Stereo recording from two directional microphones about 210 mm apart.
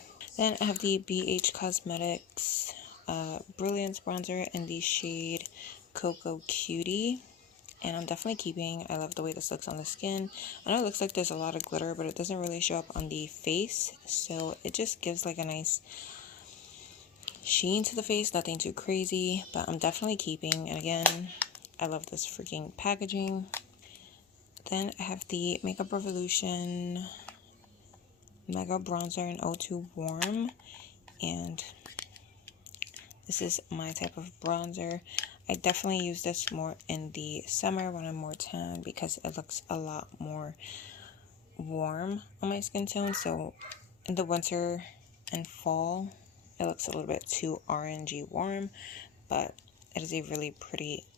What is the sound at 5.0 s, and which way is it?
Speech, 40° left (ahead or behind).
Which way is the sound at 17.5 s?
40° left (ahead or behind).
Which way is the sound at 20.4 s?
35° left (ahead or behind).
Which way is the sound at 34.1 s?
45° left (ahead or behind).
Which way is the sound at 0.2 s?
45° left (ahead or behind).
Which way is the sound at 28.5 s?
40° left (ahead or behind).